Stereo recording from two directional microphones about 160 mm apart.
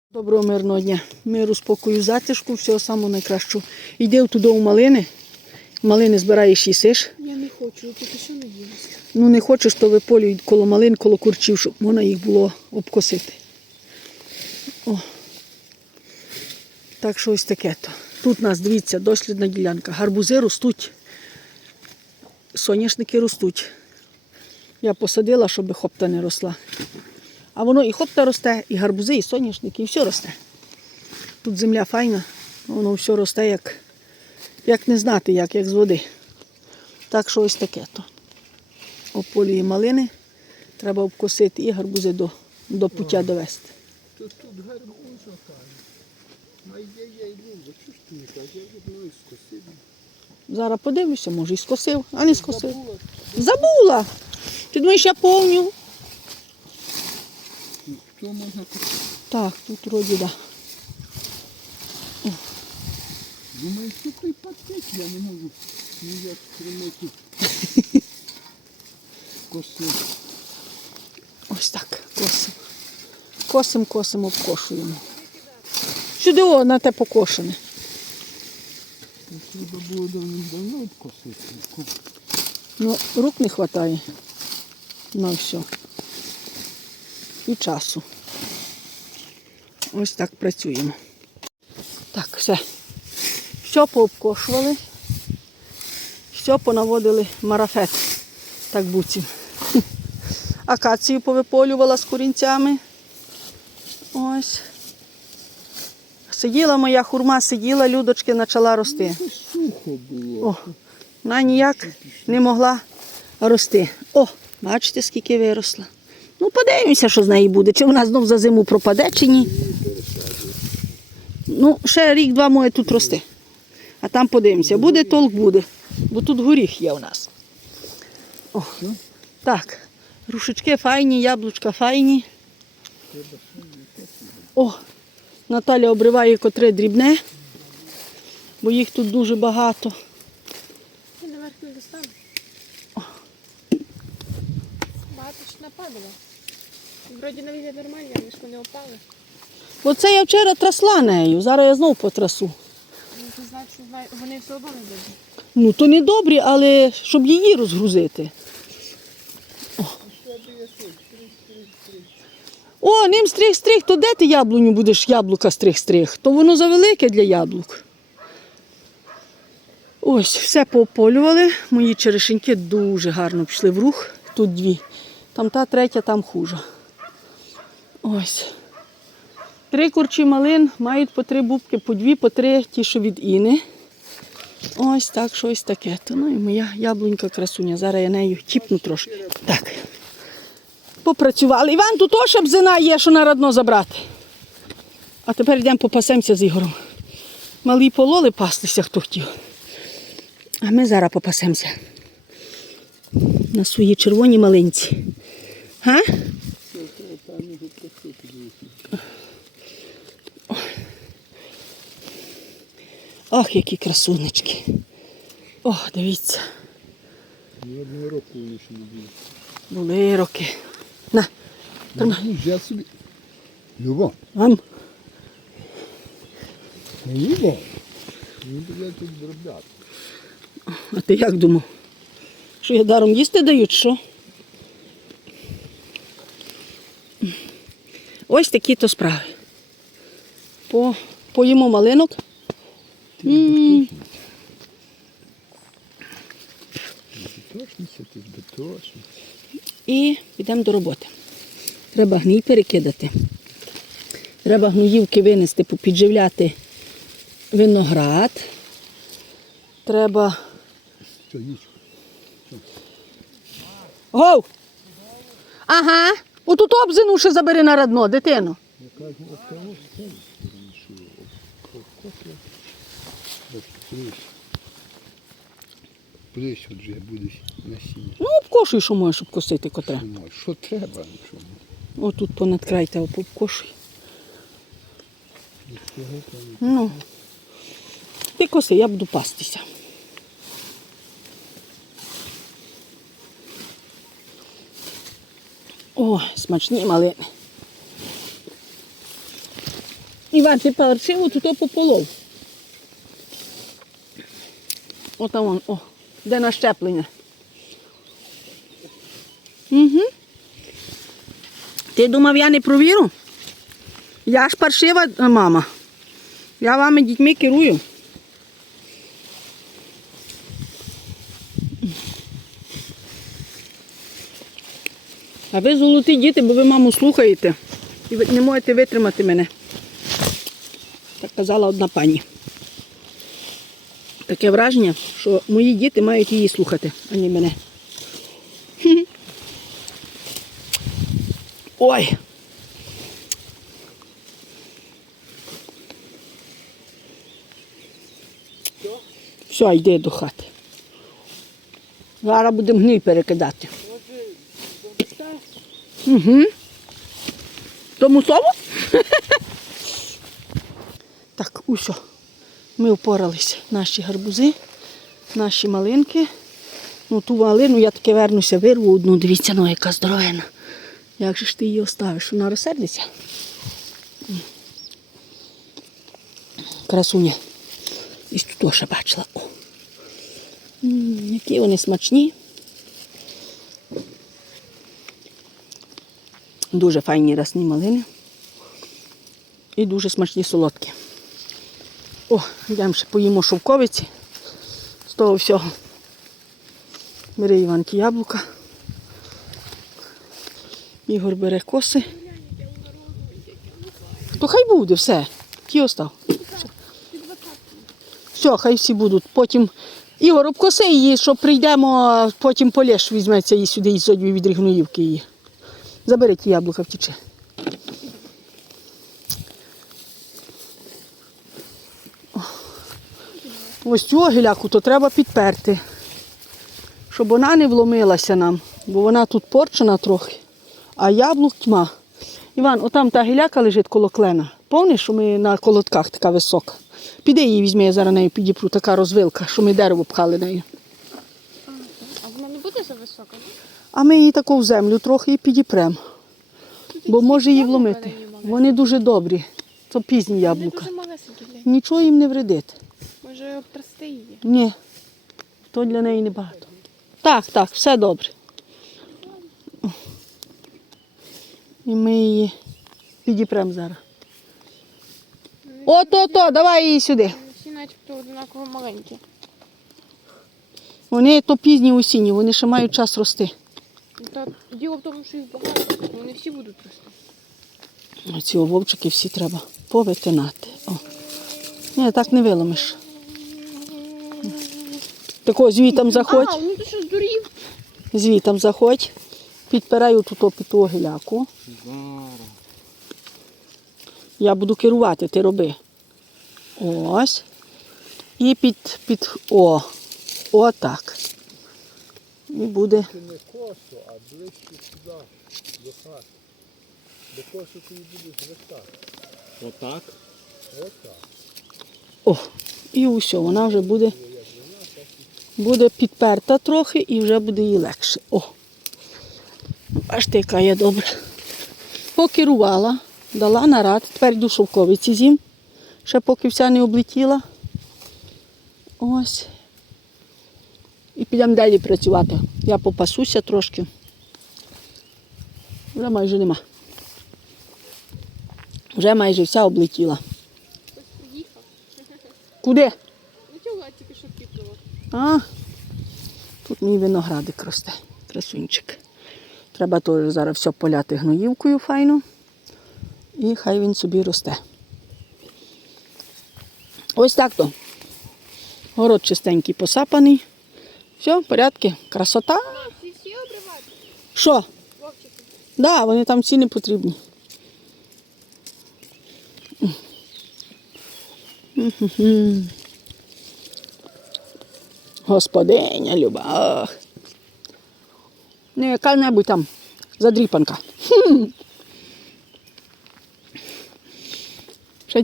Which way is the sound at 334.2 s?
40° left (ahead or behind).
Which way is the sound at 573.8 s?
90° left.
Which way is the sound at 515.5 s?
30° left (ahead or behind).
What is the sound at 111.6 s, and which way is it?
Speech, 15° left (ahead or behind).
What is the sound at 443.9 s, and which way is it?
Speech, 25° left (ahead or behind).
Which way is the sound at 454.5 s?
30° left (ahead or behind).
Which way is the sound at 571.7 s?
25° left (ahead or behind).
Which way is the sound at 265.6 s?
Centre (ahead or behind).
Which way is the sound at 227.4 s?
90° left.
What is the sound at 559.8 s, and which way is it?
Speech, 30° left (ahead or behind).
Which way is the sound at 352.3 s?
55° left (ahead or behind).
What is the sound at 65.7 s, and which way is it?
Speech, 90° left.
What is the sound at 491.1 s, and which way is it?
Speech, centre (ahead or behind).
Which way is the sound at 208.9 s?
35° left (ahead or behind).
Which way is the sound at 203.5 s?
55° left (ahead or behind).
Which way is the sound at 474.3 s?
45° right (ahead or behind).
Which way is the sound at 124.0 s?
5° left (ahead or behind).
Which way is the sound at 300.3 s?
80° left.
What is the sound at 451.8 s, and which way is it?
Speech, 35° left (ahead or behind).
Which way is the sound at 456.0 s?
40° left (ahead or behind).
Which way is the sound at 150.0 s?
55° left (ahead or behind).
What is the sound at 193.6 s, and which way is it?
Speech, 45° left (ahead or behind).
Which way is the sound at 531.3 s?
20° left (ahead or behind).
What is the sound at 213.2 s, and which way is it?
Speech, 50° left (ahead or behind).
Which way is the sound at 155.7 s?
45° left (ahead or behind).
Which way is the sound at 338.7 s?
65° left (ahead or behind).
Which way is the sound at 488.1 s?
15° left (ahead or behind).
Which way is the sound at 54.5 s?
45° left (ahead or behind).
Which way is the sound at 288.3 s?
40° left (ahead or behind).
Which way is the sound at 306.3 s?
30° left (ahead or behind).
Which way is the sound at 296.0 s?
45° left (ahead or behind).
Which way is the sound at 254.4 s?
90° left.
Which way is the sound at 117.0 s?
15° left (ahead or behind).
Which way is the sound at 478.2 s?
25° left (ahead or behind).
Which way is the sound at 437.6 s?
15° left (ahead or behind).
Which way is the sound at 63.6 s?
90° left.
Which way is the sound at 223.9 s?
65° left (ahead or behind).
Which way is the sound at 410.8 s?
20° left (ahead or behind).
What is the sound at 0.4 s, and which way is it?
Speech, 25° left (ahead or behind).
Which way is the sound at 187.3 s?
30° left (ahead or behind).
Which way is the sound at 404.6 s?
15° left (ahead or behind).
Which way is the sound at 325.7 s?
90° left.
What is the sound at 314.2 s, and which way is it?
Speech, 20° left (ahead or behind).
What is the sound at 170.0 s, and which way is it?
Speech, 25° left (ahead or behind).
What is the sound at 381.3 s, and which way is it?
Speech, 40° left (ahead or behind).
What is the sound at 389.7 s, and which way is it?
Speech, 5° left (ahead or behind).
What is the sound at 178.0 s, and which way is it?
Speech, 25° left (ahead or behind).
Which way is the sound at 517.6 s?
5° left (ahead or behind).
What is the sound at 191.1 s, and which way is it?
Speech, 40° left (ahead or behind).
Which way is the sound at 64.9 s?
65° left (ahead or behind).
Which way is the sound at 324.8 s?
60° left (ahead or behind).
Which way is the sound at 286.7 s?
20° left (ahead or behind).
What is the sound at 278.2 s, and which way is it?
Speech, 40° left (ahead or behind).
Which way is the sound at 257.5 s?
90° left.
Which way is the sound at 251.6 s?
80° left.